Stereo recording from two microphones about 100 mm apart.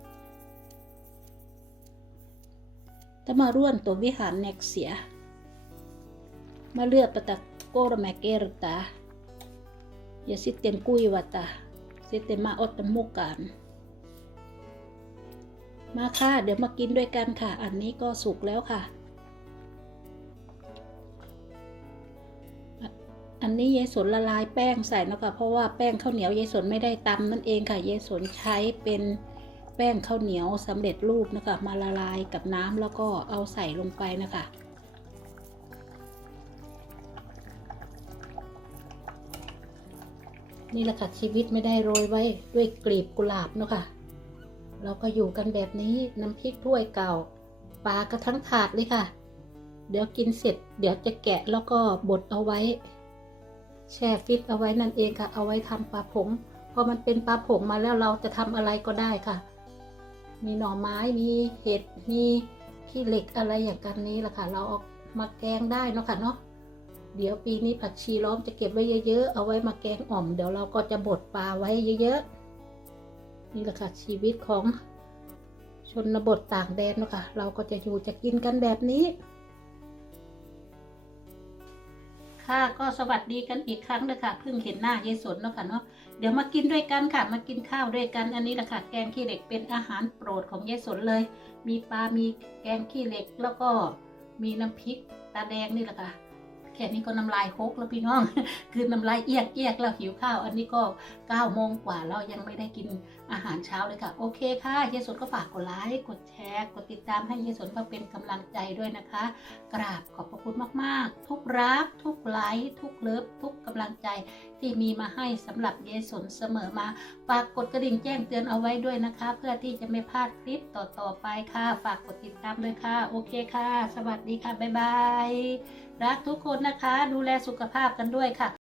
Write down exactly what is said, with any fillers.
Tämä ruonto vihanneksia. Mä lyöpätä kolme kertaa ja sitten kuivata. Sitten mä otan mukaan. มาค่ะเดี๋ยวมากินด้วยกันค่ะอันนี้ก็สุกแล้วค่ะอันนี้ยายสนละลายแป้งใส่นะคะเพราะว่าแป้งข้าวเหนียวยายสนไม่ได้ตำนั่นเองค่ะยายสนใช้เป็นแป้งข้าวเหนียวสำเร็จรูปนะคะมาละลายกับน้ำแล้วก็เอาใส่ลงไปนะคะนี่แหละค่ะชีวิตไม่ได้โรยไว้ด้วยกลีบกุหลาบเนาะค่ะเราก็อยู่กันแบบนี้น้ำพริกถ้วยเก่าปลาก็ทั้งถาดเลยค่ะเดี๋ยวกินเสร็จเดี๋ยวจะแกะแล้วก็บดเอาไว้แช่ฟิตเอาไว้นั่นเองค่ะเอาไว้ทำปลาผงพอมันเป็นปลาผงมาแล้วเราจะทำอะไรก็ได้ค่ะมีหน่อไม้มีเห็ดมีขี้เหล็กอะไรอย่างกันนี้แหละค่ะเราเอามาแกงได้เนาะค่ะเนาะเดี๋ยวปีนี้ผักชีล้อมจะเก็บไว้เยอะๆเอาไว้มาแกงอ่อมเดี๋ยวเราก็จะบดปลาไว้เยอะๆนี่แหละค่ะชีวิตของชนบทต่างแดนเนาะค่ะเราก็จะอยู่จะกินกันแบบนี้ค่ะก็สวัสดีกันอีกครั้งเลยค่ะเพิ่งเห็นหน้ายายสนเนาะค่ะเนาะเดี๋ยวมากินด้วยกันค่ะมากินข้าวด้วยกันอันนี้แหละค่ะแกงขี้เหล็กเป็นอาหารโปรดของยายสนเลยมีปลามีแกงขี้เหล็กแล้วก็มีน้ำพริกตาแดงนี่แหละค่ะแค่นี้ก็น้ำลายโคกแล้วพี่น้องคือน้ำลายเอียกเอียกแล้วหิวข้าวอันนี้ก็เก้าโมงกว่าเรายังไม่ได้กินอาหารเช้าเลยค่ะโอเคค่ะยายสนก็ฝากกดไลค์กดแชร์กดติดตามให้ยายสนก็เป็นกำลังใจด้วยนะคะกราบขอบพระคุณมากๆทุกรักทุกไลค์ทุกเลิฟทุกกำลังใจที่มีมาให้สำหรับยายสนเสมอมาฝากกดกระดิ่งแจ้งเตือนเอาไว้ด้วยนะคะเพื่อที่จะไม่พลาดคลิปต่อๆไปค่ะฝากกดติดตามด้วยค่ะโอเคค่ะสวัสดีค่ะบ๊ายบายรักทุกคนนะคะดูแลสุขภาพกันด้วยค่ะ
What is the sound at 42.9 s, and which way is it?
A woman's voice, 40° right (ahead or behind).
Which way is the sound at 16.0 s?
65° right (ahead or behind).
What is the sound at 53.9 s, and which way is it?
A woman's voice, 35° right (ahead or behind).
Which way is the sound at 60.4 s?
30° right (ahead or behind).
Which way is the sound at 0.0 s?
Centre (ahead or behind).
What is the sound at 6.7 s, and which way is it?
A woman's voice, 70° right (ahead or behind).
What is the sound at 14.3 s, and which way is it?
Music, centre (ahead or behind).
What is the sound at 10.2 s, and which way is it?
A woman's voice, 70° right (ahead or behind).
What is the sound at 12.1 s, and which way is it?
A woman's voice, 70° right (ahead or behind).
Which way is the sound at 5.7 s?
Centre (ahead or behind).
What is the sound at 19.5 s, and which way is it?
Music, centre (ahead or behind).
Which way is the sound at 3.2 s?
60° right (ahead or behind).